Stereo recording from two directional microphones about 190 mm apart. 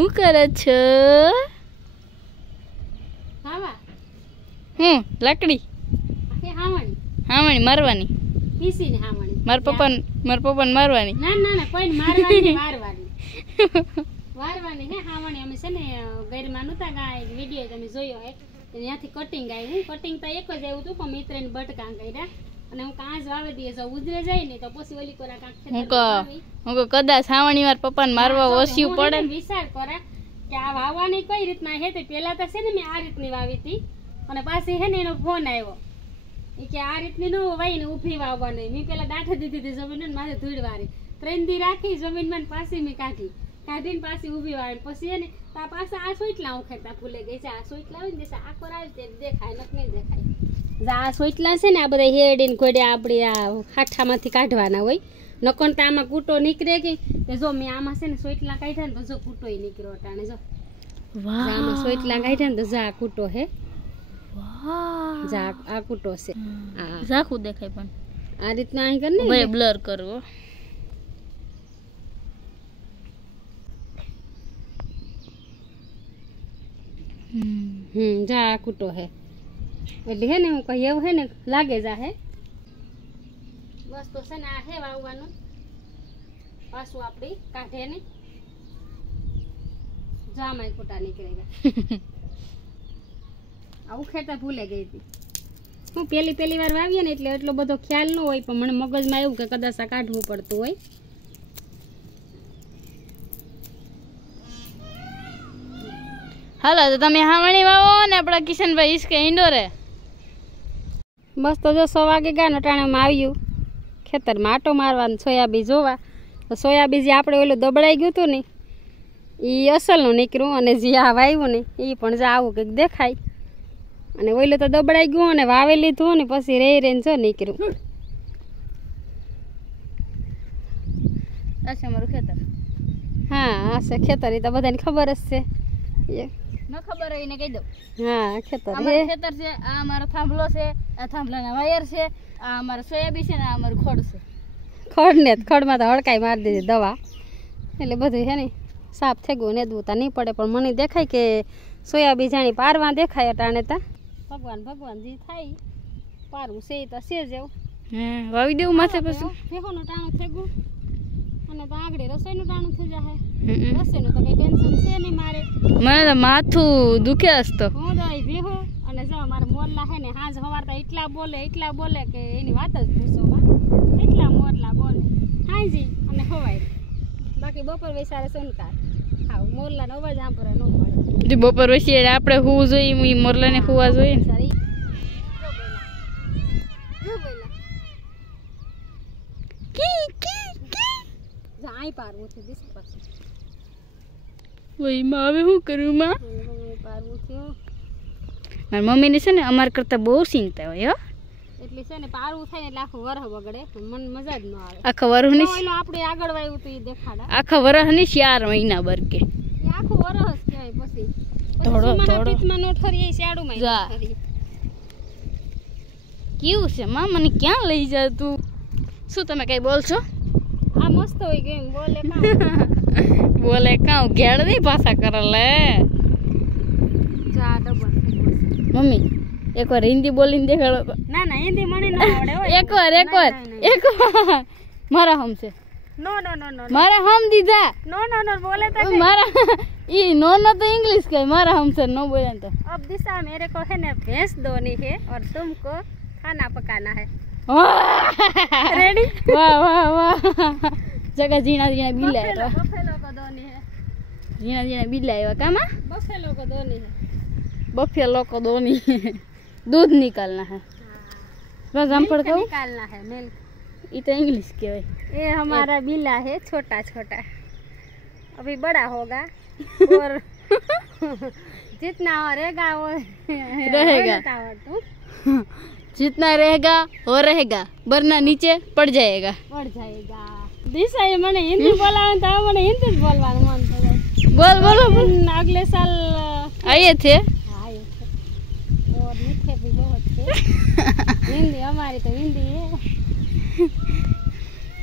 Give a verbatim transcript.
શું કરે છો? હમ લાકડી હામણી મારવાની મારા પપ્પા મારા પપ્પાને મારવાની. ના ના ના કોઈ મારવાની વારવાની વારવાની હે હામણી. અમે છે ને ગઈરમાં નતા ગાય વિડિયો તમે જોયો હે ત્યાંથી કટિંગ આવી. કટિંગ તો એક જ આવ્યું હતું પણ મિત્રને બટકા કર્યા અને હું કાંજ વાવે દઈએ જો ઉધરે જાય ને તો પછી ઓલી કોરા કાંક ખેતર હું કો કદાચ હાવણી માર પપ્પાને મારવા ઓસ્યું પડે વિચાર કરે કે આ વાવવાની કઈ રીતના હે. તે પહેલા તો છે ને મેં આ રીતની વાવી હતી અને પાછી હે ને એનો ફોન આવ્યો કે આ રીતની ન વાઈને ઊભી વાવવાની. મેં પેલા દાઠે દીધી હતી જમીન માથે ધૂળ વારી ત્રણ દી રાખી જમીનમાં પાછી મેં કાઢી કાઢીને પાછી ઊભી વાવી. પછી હે ને તા પાછા આ સોટલા હું ખેતા ભૂલે ગઈ છે. આ સોટલા હોય ને તે આ કોર આવી તે દેખાય નક નહીં દેખાય. આ સોટલા છે ને આ બધા હેડીને ઘોડે આપણે આ હાઠામાંથી કાઢવાના હોય. નકોન તો આમાં કૂટો નીકળે કે જો મેં આમાં છે ને સોટલા કાઢ્યા ને તો જો કૂટોય નીકળ્યો અટાણે જો આમાં સોટલા કાઢ્યા ને તો જા કૂટો હે જા આ કૂટો છે. આ ઝાખું દેખાય પણ આ રીતના અહીં કર ને બ્લર કરવો. હમ જા આ કૂટો હે એટલે હે ને હું કહી એવું હે ને લાગે જા હે બસ. તો છે ને આ હે વાવવાનું પાછું આપણી કાઢે ને જામાય કૂટા નીકળે ગયા. આવું ખેતા ભૂલે ગઈ હતી હું પહેલી પહેલી વાર વાવીએ ને એટલે એટલો બધો ખ્યાલ ન હોય પણ મને મગજમાં એવું કે કદાચ આ કાઢવું પડતું હોય. હાલો તો તમે હાવણી વાવો ને આપણા કિશનભાઈ ઈસકે ઇન્ડોરે. બસ તો જો સો વાગે ગયા નટાણામાં આવ્યું ખેતરમાં આટો મારવાનું સોયાબીન જોવા. તો સોયાબીન જે આપણે ઓલું દબડાઈ ગયું હતું ને એ અસલનું નીકળ્યું અને જે આ વાવ્યું ને એ પણ જે આવું કંઈક દેખાય. અને ઓલું તો દબડાઈ ગયું અને વાવી લીધું ને પછી રહી રહીને જો નીકળ્યું. આ છે અમારું ખેતર. હા આ છે ખેતર. એ તો બધાને ખબર જ છે. ન ખબર હોય ને કહી દઉં. હા ખેતર અમારું ખેતર છે. આ અમારો થાંભલો છે. આ થાંભલાના વાયર છે. આ અમારું સોયાબીન છે ને આ અમારું ખડ છે. ખડ ને ખડમાં તો હડકાઈ મારી દીધી દવા એટલે બધું છે ને સાફ થઈ ગયું. ને દૂતા નહીં પડે પણ મને દેખાય કે સોયાબીન જાણી પારવા દેખાય અટાણે તા ભગવાન ભગવાન જે થાય પારવું છે તો છે જ એવું. હા વાવી દેવું માથે પછી ભેહોનું ટાણું થઈ ગયું અને તો આગળ રસોઈનું ટાણું થઈ જાય. રસોઈનું તો કઈ ટેન્શન છે નહીં મારે. મને તો માથું દુખે હસતો હું તો અહીં ભેહો અને જો મારે મોરલા છે ને હાજ સવારતા એટલા બોલે એટલા બોલે કે એની વાત જ પૂછોમાં. એટલા મોરલા બોલે હાજી અને ખવાય. બાકી બપોર વૈસારે સોનકાર હા મોરલાનો અવાજ સાંભળે ન મળે. બપોર વૈસી આપણે હું જોઈએ મોરલાને હુવા જોઈએ ને સારી. આઈ પારવું છે દિસ પાછું વઈ માં હવે હું કરું માં પારવું છે. મારી મમ્મીને છે ને અમાર કરતા બહુ ચિંતા હોય હો. એટલે છે ને પારવું થાય એટલે આખું વરહ બગડે મન મજા જ ન આવે. આખા વરહ ની ઓલો આપણે આગળ વાયું તો ઈ દેખાડા આખા વરહ ની ચાર મહિના બરકે એ આખું વરહ જ કહેવાય. પછી થોડો થોડો માં નો ઠરી શાડું માં ઠરી કેવું છે માં મને ક્યાં લઈ જા તું? શું તમે કઈ બોલશો? આ મસ્ત હોય ગેમ બોલે કાં બોલે કાં ઘેડ નહીં પાછા કરે લે જા ડબલ. મમ્મી એકવાર હિન્દી બોલીને દેખાડો તો. ના ના હિન્દી મને ન આવડે હોય. એકવાર એકવાર એકવાર મારા હમ છે. નો નો નો નો મારા હમ દીધા. નો નો નો બોલે તો મારા ઈ નો નો તો इंग्लिश કહે મારા હમ છે નો બોલે તો. अब दिशा मेरे को है ना भैंस दोनी है और तुमको खाना पकाना है. रेडी वाह वाह वाह जगह जीना जीना बिल्ला है. बफेलो को दोनी है. जीना जीना बिल्ला है कामा बफेलो को दोनी है. बफेलो को दोनी है. दूध निकालना है. बस हम पढ़ को निकालना है मिल्क. ये तो इंग्लिश के है. ये हमारा बिल्ला है छोटा छोटा अभी बड़ा होगा और जितना रहेगा वो रहेगा. जितना रहेगा वो रहेगा वरना नीचे पड़ जाएगा पड़ जाएगा. दिशा ये मैंने हिंदी बोला तो मैंने हिंदी बोलवाना मन था. बोल बोलो बोल. अगले साल आए थे आए थे और मीठे भी बहुत थे. हिंदी हमारी तो हिंदी है.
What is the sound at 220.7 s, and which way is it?
Speech, centre (ahead or behind).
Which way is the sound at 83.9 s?
Centre (ahead or behind).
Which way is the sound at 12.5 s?
20° left (ahead or behind).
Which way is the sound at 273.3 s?
25° right (ahead or behind).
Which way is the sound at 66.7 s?
40° right (ahead or behind).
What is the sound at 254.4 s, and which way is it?
Speech, 30° left (ahead or behind).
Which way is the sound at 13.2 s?
Centre (ahead or behind).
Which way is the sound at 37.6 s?
5° left (ahead or behind).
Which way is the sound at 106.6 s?
Centre (ahead or behind).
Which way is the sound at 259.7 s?
30° left (ahead or behind).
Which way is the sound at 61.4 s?
25° right (ahead or behind).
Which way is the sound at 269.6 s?
30° left (ahead or behind).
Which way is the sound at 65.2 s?
25° right (ahead or behind).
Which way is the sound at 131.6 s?
5° left (ahead or behind).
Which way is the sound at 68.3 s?
35° right (ahead or behind).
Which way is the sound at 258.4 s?
75° left (ahead or behind).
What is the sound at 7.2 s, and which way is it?
Speech, centre (ahead or behind).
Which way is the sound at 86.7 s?
10° left (ahead or behind).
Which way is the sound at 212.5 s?
45° left (ahead or behind).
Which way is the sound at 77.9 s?
30° right (ahead or behind).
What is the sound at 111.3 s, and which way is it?
A woman's voice, 5° right (ahead or behind).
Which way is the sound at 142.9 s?
45° left (ahead or behind).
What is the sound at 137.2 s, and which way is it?
A woman's voice, 30° left (ahead or behind).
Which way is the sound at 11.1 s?
20° left (ahead or behind).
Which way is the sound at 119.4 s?
Centre (ahead or behind).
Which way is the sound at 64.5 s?
5° right (ahead or behind).